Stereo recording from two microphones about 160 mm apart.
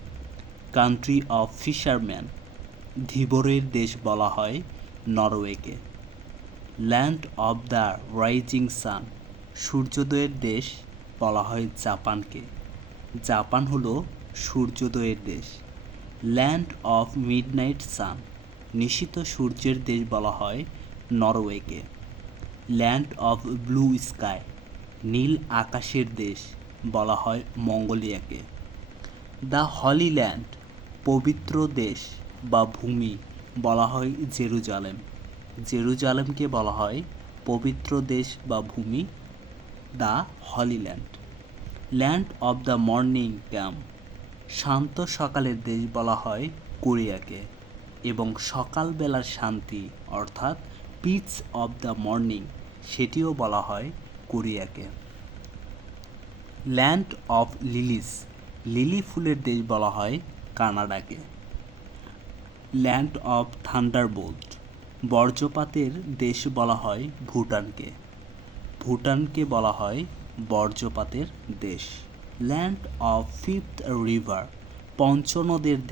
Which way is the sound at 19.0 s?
40° right (ahead or behind).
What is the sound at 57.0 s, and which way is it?
Speech, 20° right (ahead or behind).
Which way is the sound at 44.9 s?
20° right (ahead or behind).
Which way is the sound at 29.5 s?
25° right (ahead or behind).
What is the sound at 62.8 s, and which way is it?
Speech, 35° right (ahead or behind).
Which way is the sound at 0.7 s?
40° right (ahead or behind).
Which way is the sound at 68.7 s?
40° right (ahead or behind).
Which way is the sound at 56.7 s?
20° right (ahead or behind).